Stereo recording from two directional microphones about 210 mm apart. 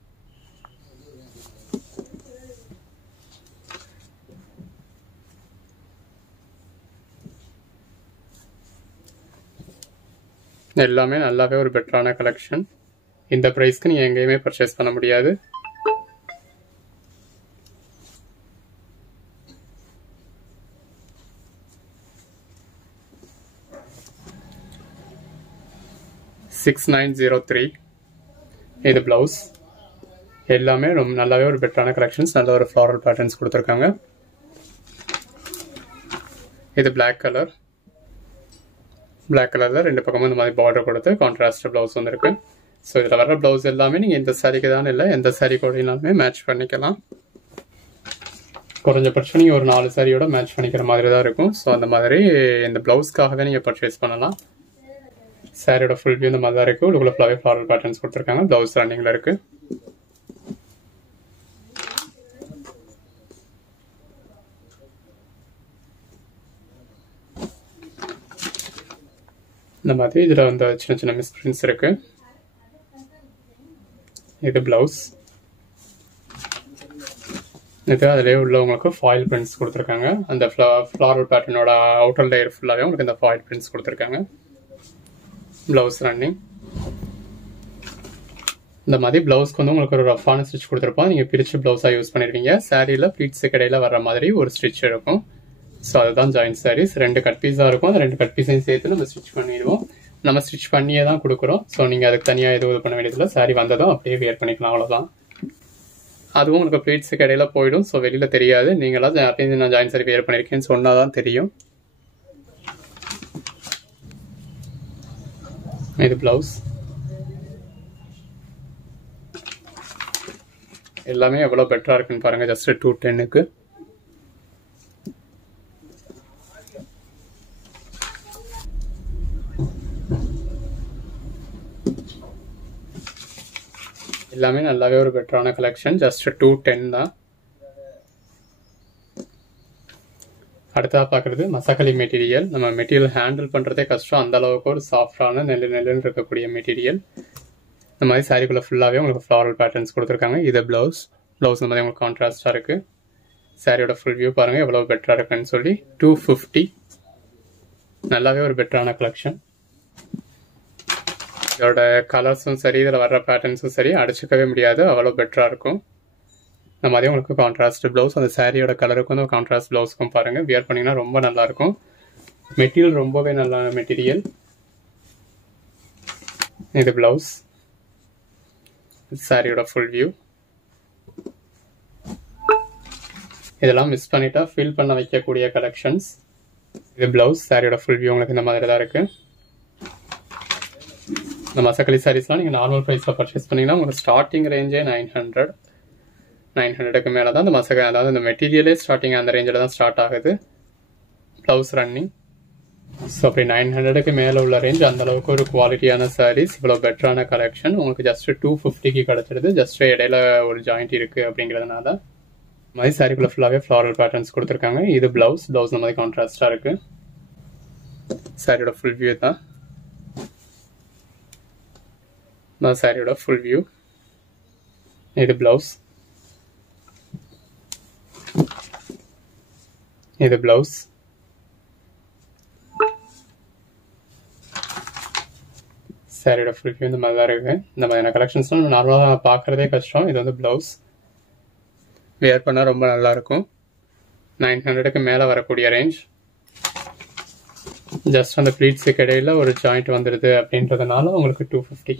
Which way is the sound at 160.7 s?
10° left (ahead or behind).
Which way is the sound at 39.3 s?
50° right (ahead or behind).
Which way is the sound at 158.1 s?
50° right (ahead or behind).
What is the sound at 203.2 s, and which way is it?
A man's voice, 40° right (ahead or behind).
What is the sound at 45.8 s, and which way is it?
Speech, 50° right (ahead or behind).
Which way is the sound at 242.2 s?
50° right (ahead or behind).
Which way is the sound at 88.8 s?
50° right (ahead or behind).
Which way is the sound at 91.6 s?
45° right (ahead or behind).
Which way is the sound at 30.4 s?
50° right (ahead or behind).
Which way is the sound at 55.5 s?
45° right (ahead or behind).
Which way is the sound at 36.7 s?
55° right (ahead or behind).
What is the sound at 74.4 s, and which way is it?
Speech, 50° right (ahead or behind).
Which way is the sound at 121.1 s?
50° right (ahead or behind).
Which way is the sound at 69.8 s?
50° right (ahead or behind).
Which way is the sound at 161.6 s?
50° right (ahead or behind).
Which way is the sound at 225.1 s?
45° right (ahead or behind).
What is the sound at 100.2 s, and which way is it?
Speech, 50° right (ahead or behind).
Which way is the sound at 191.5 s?
50° right (ahead or behind).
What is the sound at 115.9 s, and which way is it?
Speech, 50° right (ahead or behind).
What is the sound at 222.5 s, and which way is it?
Speech, 50° right (ahead or behind).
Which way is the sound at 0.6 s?
40° right (ahead or behind).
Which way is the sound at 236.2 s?
45° right (ahead or behind).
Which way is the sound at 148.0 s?
50° right (ahead or behind).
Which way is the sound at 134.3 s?
50° right (ahead or behind).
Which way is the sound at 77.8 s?
50° right (ahead or behind).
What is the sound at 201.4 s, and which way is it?
A man's voice, 50° right (ahead or behind).